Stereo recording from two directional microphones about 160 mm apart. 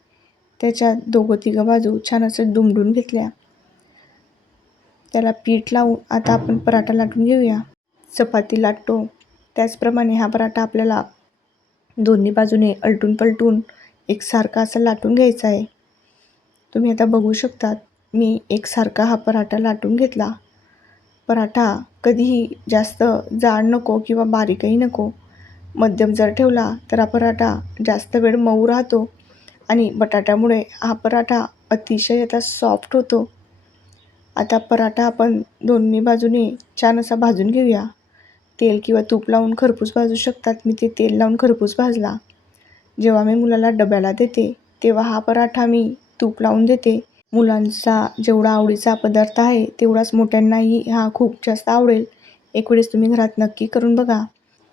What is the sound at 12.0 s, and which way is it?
Speech, 15° left (ahead or behind).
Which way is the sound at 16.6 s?
15° left (ahead or behind).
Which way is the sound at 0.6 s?
25° left (ahead or behind).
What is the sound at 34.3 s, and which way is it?
A woman's voice, 20° left (ahead or behind).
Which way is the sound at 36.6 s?
15° left (ahead or behind).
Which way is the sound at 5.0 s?
25° left (ahead or behind).